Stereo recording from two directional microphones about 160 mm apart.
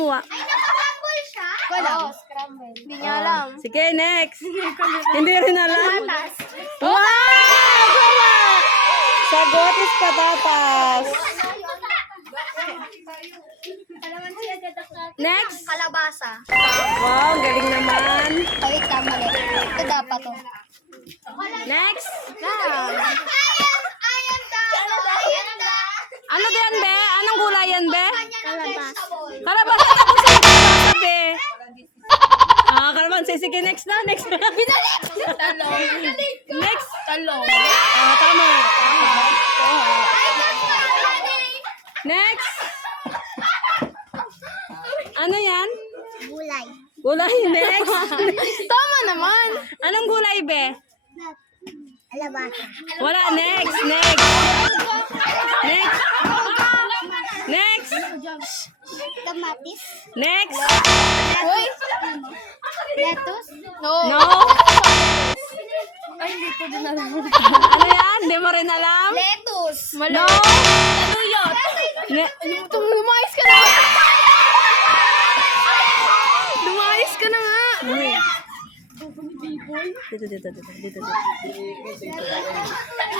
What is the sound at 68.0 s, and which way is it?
Speech, 25° left (ahead or behind).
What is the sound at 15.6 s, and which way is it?
Speech, 10° left (ahead or behind).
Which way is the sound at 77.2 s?
15° left (ahead or behind).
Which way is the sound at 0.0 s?
20° left (ahead or behind).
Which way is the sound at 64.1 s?
Centre (ahead or behind).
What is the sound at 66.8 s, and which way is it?
Speech, 10° right (ahead or behind).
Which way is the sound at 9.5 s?
20° left (ahead or behind).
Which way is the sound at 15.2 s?
20° left (ahead or behind).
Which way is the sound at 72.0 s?
30° left (ahead or behind).